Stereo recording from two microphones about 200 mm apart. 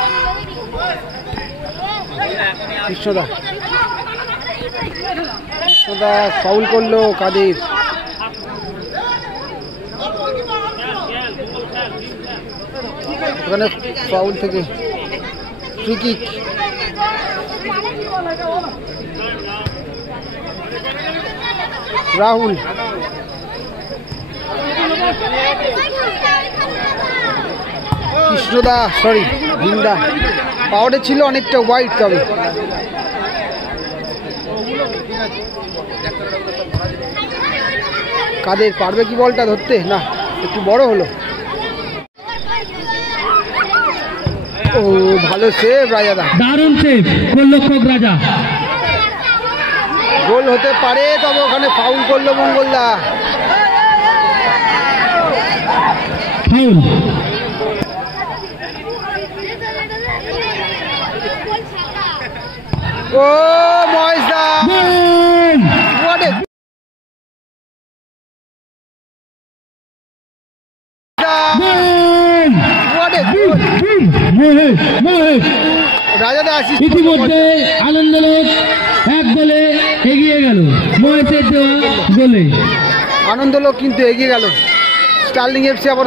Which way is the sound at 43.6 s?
55° right (ahead or behind).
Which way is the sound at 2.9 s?
5° left (ahead or behind).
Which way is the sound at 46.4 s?
45° left (ahead or behind).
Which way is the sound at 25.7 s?
45° right (ahead or behind).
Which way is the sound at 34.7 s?
60° right (ahead or behind).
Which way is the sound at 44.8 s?
25° left (ahead or behind).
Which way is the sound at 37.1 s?
55° right (ahead or behind).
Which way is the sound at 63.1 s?
5° left (ahead or behind).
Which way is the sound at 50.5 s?
Centre (ahead or behind).